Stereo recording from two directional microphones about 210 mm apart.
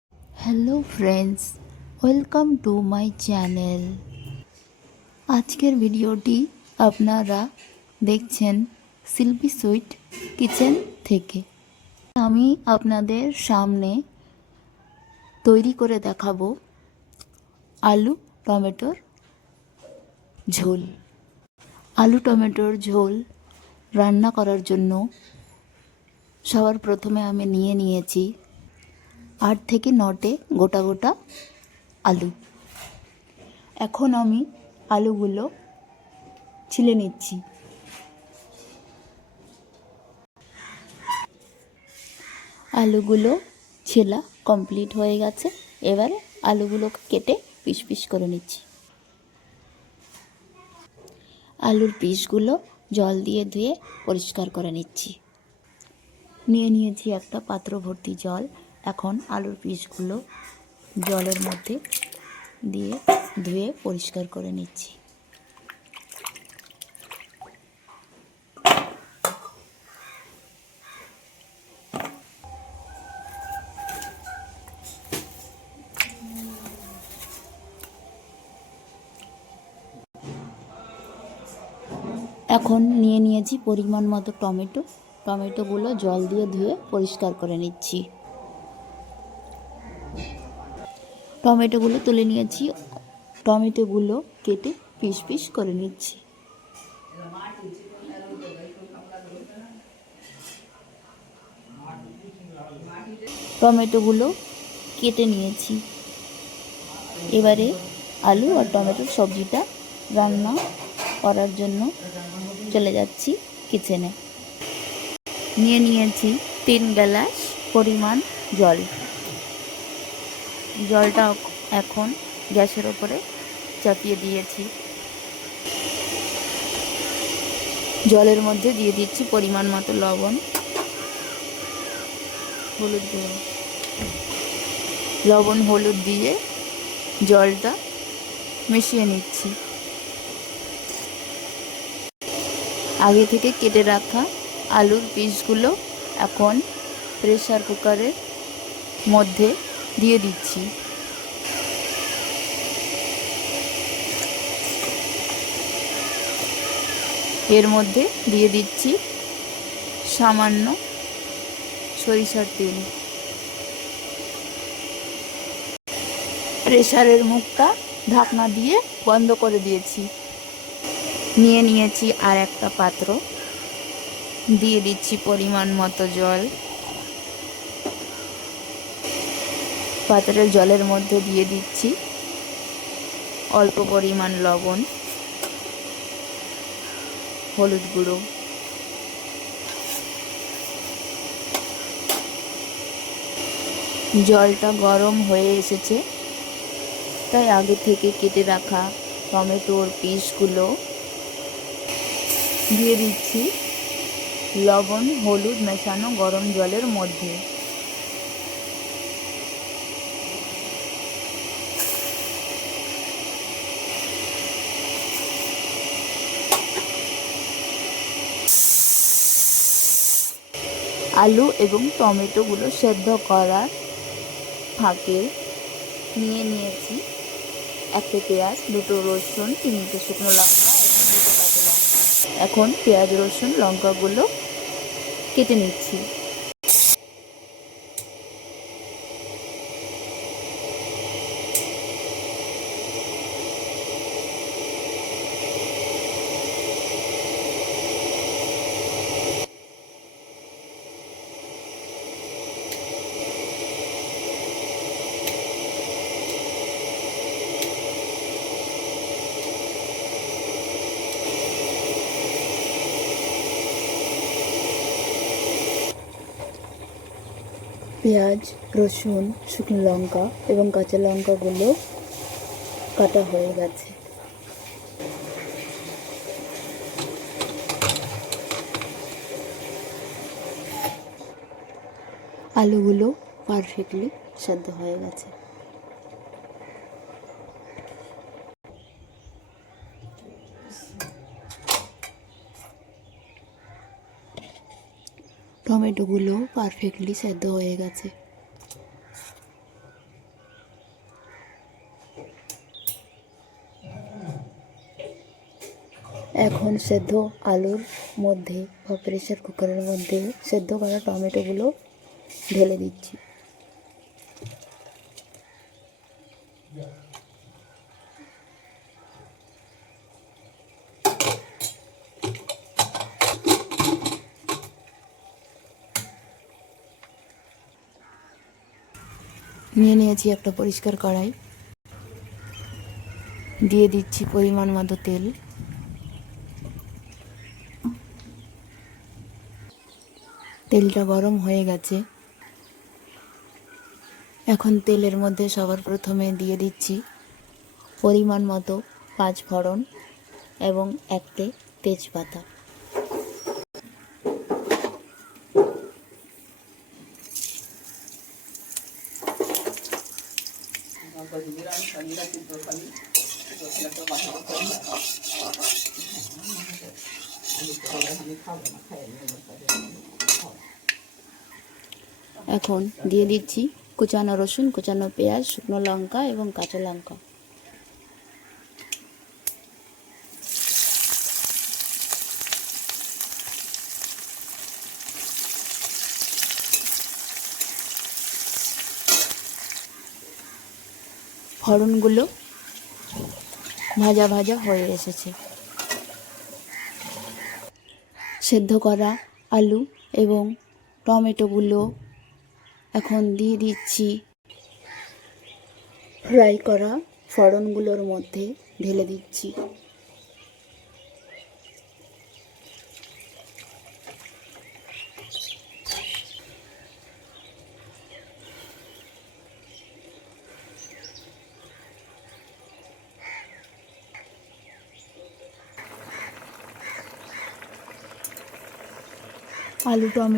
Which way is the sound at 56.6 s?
20° left (ahead or behind).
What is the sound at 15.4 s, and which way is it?
A woman's voice, 50° left (ahead or behind).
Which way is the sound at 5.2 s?
45° left (ahead or behind).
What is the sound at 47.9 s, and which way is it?
Speech, 30° left (ahead or behind).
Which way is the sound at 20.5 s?
50° left (ahead or behind).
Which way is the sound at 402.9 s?
40° left (ahead or behind).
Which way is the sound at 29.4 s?
50° left (ahead or behind).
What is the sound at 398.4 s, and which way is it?
Speech, 40° left (ahead or behind).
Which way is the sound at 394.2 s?
50° left (ahead or behind).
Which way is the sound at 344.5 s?
55° left (ahead or behind).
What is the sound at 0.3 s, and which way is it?
A woman's voice, 45° left (ahead or behind).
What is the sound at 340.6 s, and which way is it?
Speech, 60° left (ahead or behind).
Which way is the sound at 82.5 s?
30° left (ahead or behind).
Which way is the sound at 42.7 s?
35° left (ahead or behind).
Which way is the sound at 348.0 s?
35° left (ahead or behind).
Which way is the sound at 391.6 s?
50° left (ahead or behind).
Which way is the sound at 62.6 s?
10° left (ahead or behind).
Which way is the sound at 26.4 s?
50° left (ahead or behind).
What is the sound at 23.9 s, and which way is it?
Speech, 45° left (ahead or behind).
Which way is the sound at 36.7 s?
10° left (ahead or behind).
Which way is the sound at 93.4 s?
20° left (ahead or behind).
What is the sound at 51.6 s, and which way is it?
A woman's voice, 35° left (ahead or behind).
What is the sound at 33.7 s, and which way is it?
A woman's voice, 15° left (ahead or behind).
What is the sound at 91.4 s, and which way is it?
Speech, 35° left (ahead or behind).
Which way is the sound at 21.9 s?
50° left (ahead or behind).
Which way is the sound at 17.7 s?
50° left (ahead or behind).